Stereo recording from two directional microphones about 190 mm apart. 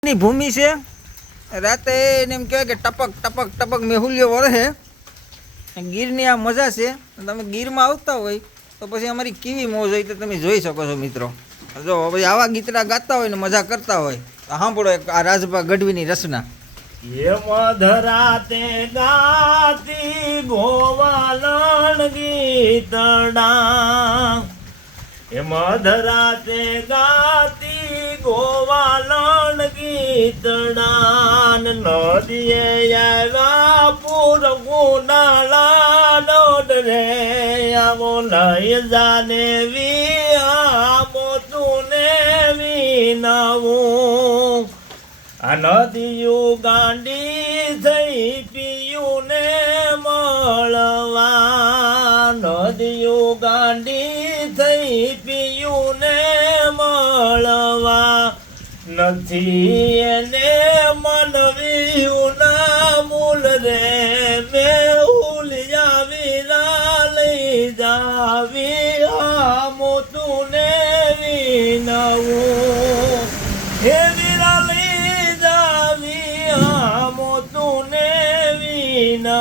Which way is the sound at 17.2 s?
25° right (ahead or behind).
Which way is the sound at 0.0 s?
5° left (ahead or behind).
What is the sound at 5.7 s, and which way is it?
Speech, 10° left (ahead or behind).